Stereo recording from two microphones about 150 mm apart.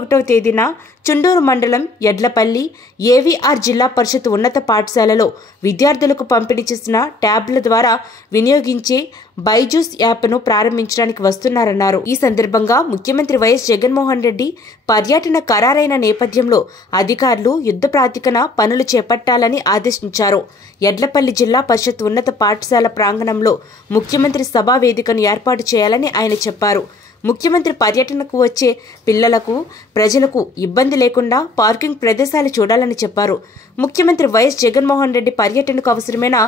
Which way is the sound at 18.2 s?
25° left (ahead or behind).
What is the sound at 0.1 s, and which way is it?
A woman's voice, 20° left (ahead or behind).